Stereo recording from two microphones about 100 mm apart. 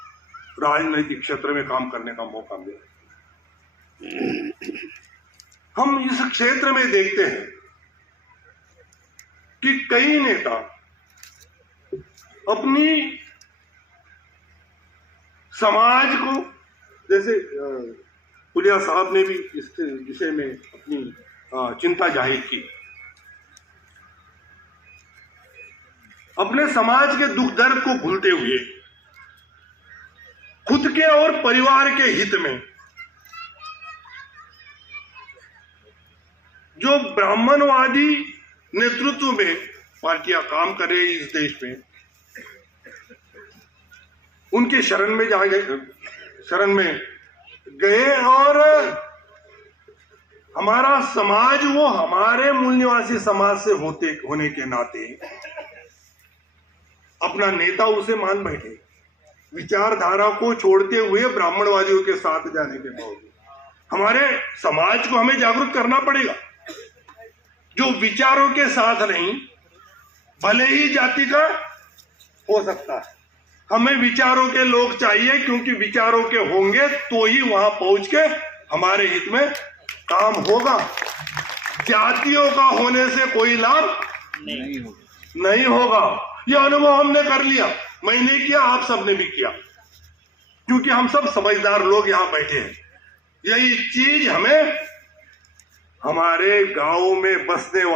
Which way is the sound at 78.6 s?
20° left (ahead or behind).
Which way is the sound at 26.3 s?
30° left (ahead or behind).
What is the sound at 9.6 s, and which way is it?
A man's voice, 30° left (ahead or behind).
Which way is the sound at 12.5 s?
30° left (ahead or behind).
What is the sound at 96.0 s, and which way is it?
A man's voice, 30° left (ahead or behind).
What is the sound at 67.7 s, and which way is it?
A man's voice, 20° left (ahead or behind).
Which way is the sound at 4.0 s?
25° right (ahead or behind).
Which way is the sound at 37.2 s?
30° left (ahead or behind).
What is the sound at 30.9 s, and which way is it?
A man's voice, 25° left (ahead or behind).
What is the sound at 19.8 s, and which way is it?
A man's voice, 30° left (ahead or behind).